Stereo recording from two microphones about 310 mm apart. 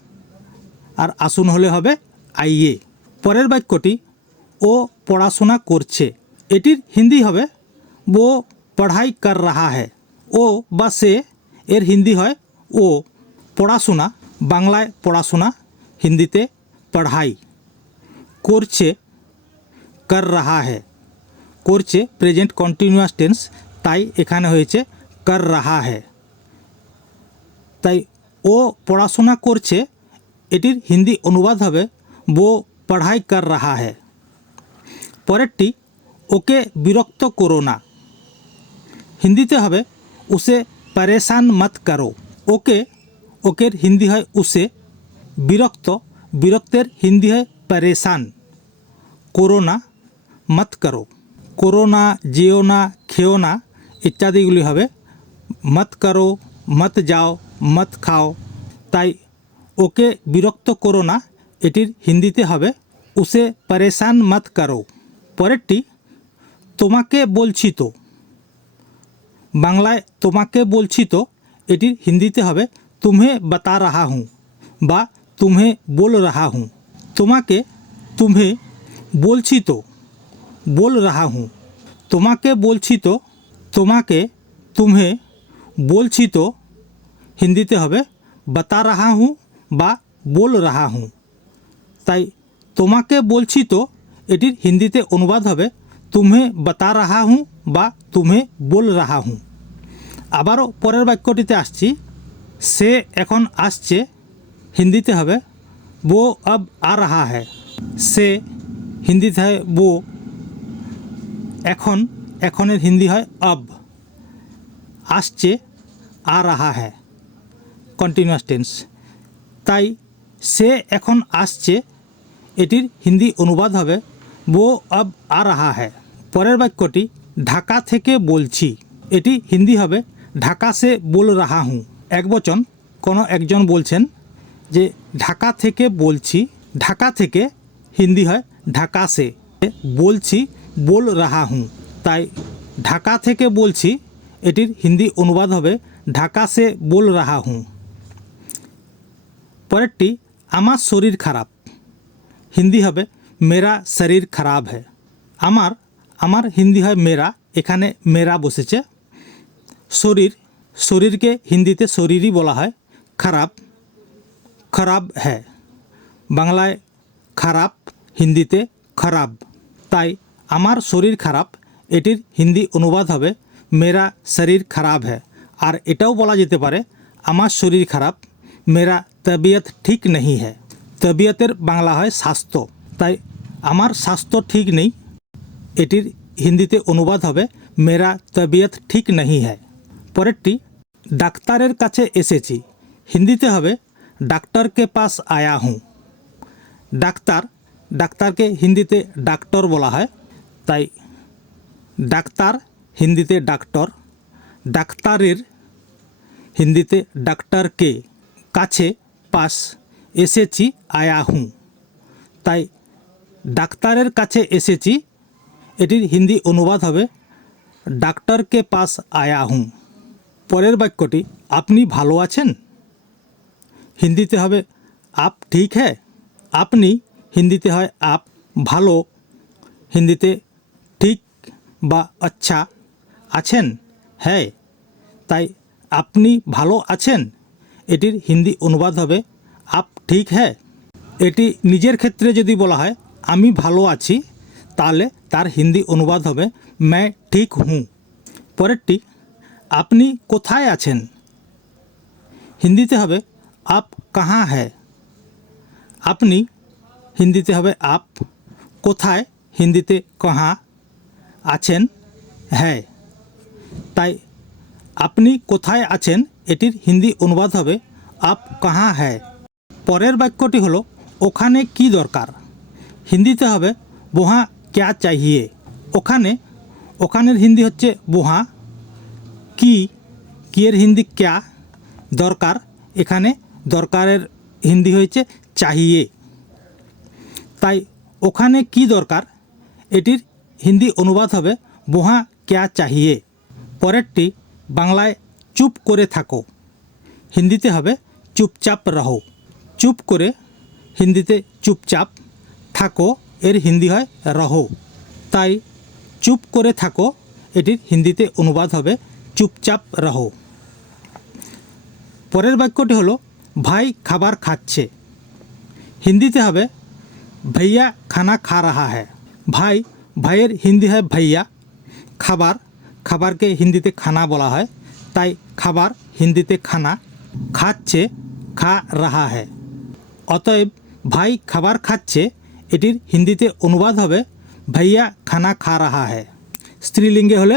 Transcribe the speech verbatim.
আর আসুন হলে হবে আইয়ে। পরের বাক্যটি ও পড়াশোনা করছে, এটির হিন্দি হবে ও পড়াই কর রাহা হ্যায়। ও বা সে এর হিন্দি হয় ও। পড়াশোনা বাংলায় পড়াশোনা, হিন্দিতে পড়াই। করছে কর রাহা হ্যায়, করছে প্রেজেন্ট কন্টিনিউয়াস টেন্স, তাই এখানে হয়েছে কর রাহা হ্যায়। তাই ও পড়াশোনা করছে এটির হিন্দি অনুবাদ হবে ও পড়াই কর রাহা হ্যায়। পরেরটি ওকে বিরক্ত করো না, হিন্দিতে হবে উসে পরেশান মত করো। ওকে ওকের হিন্দি হয় উসে, বিরক্ত বিরক্তের হিন্দি হয় পরেশান। করোনা মত করো, করোনা যেও না খেও না ইত্যাদিগুলি হবে মত করো, মত যাও, মত খাও। তাই ওকে বিরক্ত করো না এটির হিন্দিতে হবে উসে পরেশান মত করো। পরেরটি তোমাকে বলছি তো, বাংলায় তোমাকে বলছি তো এটির হিন্দিতে হবে तुम्हें बता रहा हूँ বা तुम्हें बोल रहा हूँ। তোমাকে तुम्हें বলছি তো बोल रहा हूँ, তোমাকে বলছি তো তোমাকে तुम्हें বলছি তো হিন্দিতে হবে बता रहा हूँ বা बोल रहा हूँ। তাই তোমাকে বলছি তো এটির হিন্দিতে অনুবাদ হবে तुम्हें बता रहा हूँ বা तुम्हें बोल रहा हूँ। আবারও পরের বাক্যটিতে আসছি, সে এখন আসছে, হিন্দিতে হবে वो अब आ रहा है। সে হিন্দিতে হয় वो, এখন এখনের হিন্দি হয় अब, আসছে आ रहा है কন্টিনিউয়াস টেন্স। তাই সে এখন আসছে এটির হিন্দি অনুবাদ হবে वो अब आ रहा है। পরের বাক্যটি ঢাকা থেকে বলছি, এটি হিন্দি হবে ঢাকা সে बोल रहा हूँ। এক বচন কোনো একজন বলছেন যে ঢাকা থেকে বলছি, ঢাকা থেকে হিন্দি হয় ঢাকা সে, বলছি बोल रहा हूँ। তাই ঢাকা থেকে বলছি এটির হিন্দি অনুবাদ হবে ঢাকা সে बोल रहा हूँ। পরেরটি আমার শরীর খারাপ, হিন্দি হবে মেরা শরীর খারাপ है। আমার আমার হিন্দি হয় মেরা, এখানে মেরা বসেছে। শরীর শরীরকে হিন্দিতে শরীরই বলা হয়। খারাপ খারাপ হ্যাঁ, বাংলায় খারাপ, হিন্দিতে খারাপ। তাই আমার শরীর খারাপ এটির হিন্দি অনুবাদ হবে মেরা শরীর খারাপ হ্যায়। আর এটাও বলা যেতে পারে আমার শরীর খারাপ, মেরা তবিয়ত ঠিক নেই হ্যায়। তবিয়তের বাংলা হয় স্বাস্থ্য, তাই আমার স্বাস্থ্য ঠিক নেই এটির হিন্দিতে অনুবাদ হবে মেরা তবিয়ত ঠিক নেই হ্যায়। পরেরটি ডাক্তারের কাছে এসেছি, হিন্দিতে হবে ডাক্তারকে পাস আয়া হুঁ। ডাক্তার ডাক্তারকে হিন্দিতে ডাক্তার বলা হয়, তাই ডাক্তার হিন্দিতে ডাক্তার, ডাক্তারের হিন্দিতে ডাক্তারকে, কাছে পাস এসেছি আয়া হুঁ। তাই ডাক্তারের কাছে এসেছি এটির হিন্দি অনুবাদ হবে ডাক্তারকে পাস আয়া হুঁ। পরের বাক্যটি আপনি ভালো আছেন, হিন্দিতে হবে আপ ঠিক হ্যায়। আপনি হিন্দিতে হয় আপ, ভালো হিন্দিতে ঠিক বা আচ্ছা, আছেন হ্যায়। তাই আপনি ভালো আছেন এটির হিন্দি অনুবাদ হবে আপ ঠিক হ্যায়। এটি নিজের ক্ষেত্রে যদি বলা হয় আমি ভালো আছি, তাহলে তার হিন্দি অনুবাদ হবে मैं ঠিক হুঁ। পরেরটি আপনি কোথায় আছেন, হিন্দিতে হবে আপ কাহা হ্যায়। আপনি হিন্দিতে হবে আপ, কোথায় হিন্দিতে কাহা, আছেন হ্যায়। তাই আপনি কোথায় আছেন এটির হিন্দি অনুবাদ হবে আপ কাহা হ্যায়। পরের বাক্যটি হলো ওখানে কি দরকার, হিন্দিতে হবে বোহা ক্যা চাহিয়ে। ওখানে ওখানের হিন্দি হচ্ছে বোহা, কি কিয়ের হিন্দি ক্যা, দরকার এখানে দরকারের হিন্দি হয়েছে চাহিয়ে। তাই ওখানে কি দরকার এটির হিন্দি অনুবাদ হবে বোহা ক্যা চাহিয়ে। পরেরটি বাংলায় চুপ করে থাকো, হিন্দিতে হবে চুপচাপ রহো। চুপ করে হিন্দিতে চুপচাপ, থাকো এর হিন্দি হয় রহো। তাই চুপ করে থাকো এটির হিন্দিতে অনুবাদ হবে চুপচাপ রহো। পরের বাক্যটি হলো ভাই খাবার খাচ্ছে, হিন্দিতে হবে भैया खाना खा रहा है। भाई भाइয়ের হিন্দি হয় भैया, খাবার খাবারকে হিন্দিতে খানা বলা হয়, তাই খাবার হিন্দিতে খানা, খাচ্ছে খা রাহা হ্যায়। অতএব ভাই খাবার খাচ্ছে এটির হিন্দিতে অনুবাদ হবে भैया खाना खा रहा है। স্ত্রীলিঙ্গে হলে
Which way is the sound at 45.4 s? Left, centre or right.
Left.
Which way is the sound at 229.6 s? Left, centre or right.
Left.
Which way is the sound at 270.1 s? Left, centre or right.
Left.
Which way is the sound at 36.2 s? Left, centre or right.
Left.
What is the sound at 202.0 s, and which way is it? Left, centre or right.
Speech, left.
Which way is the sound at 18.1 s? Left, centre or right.
Left.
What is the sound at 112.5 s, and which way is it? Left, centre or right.
Speech, left.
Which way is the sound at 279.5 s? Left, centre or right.
Left.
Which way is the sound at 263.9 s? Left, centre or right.
Left.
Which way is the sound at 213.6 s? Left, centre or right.
Left.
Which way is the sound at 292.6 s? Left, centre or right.
Left.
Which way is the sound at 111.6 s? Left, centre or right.
Left.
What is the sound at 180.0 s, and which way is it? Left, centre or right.
Speech, left.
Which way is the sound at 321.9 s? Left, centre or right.
Left.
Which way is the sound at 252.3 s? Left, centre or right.
Left.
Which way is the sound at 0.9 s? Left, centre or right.
Left.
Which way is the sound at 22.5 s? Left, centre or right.
Left.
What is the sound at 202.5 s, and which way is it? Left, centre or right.
Speech, left.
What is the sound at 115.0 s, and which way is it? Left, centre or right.
Speech, left.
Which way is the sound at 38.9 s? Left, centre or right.
Left.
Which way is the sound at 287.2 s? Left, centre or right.
Left.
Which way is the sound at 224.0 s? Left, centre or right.
Left.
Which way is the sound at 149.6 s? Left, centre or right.
Left.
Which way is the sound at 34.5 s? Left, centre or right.
Left.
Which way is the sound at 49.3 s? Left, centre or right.
Left.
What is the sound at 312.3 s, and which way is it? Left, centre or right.
Speech, left.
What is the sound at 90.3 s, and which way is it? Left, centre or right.
Speech, left.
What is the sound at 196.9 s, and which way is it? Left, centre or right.
Speech, left.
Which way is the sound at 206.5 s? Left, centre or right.
Left.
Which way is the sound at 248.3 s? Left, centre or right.
Left.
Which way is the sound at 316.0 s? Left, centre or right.
Left.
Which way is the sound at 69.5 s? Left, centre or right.
Left.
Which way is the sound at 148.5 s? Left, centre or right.
Left.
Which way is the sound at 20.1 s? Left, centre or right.
Left.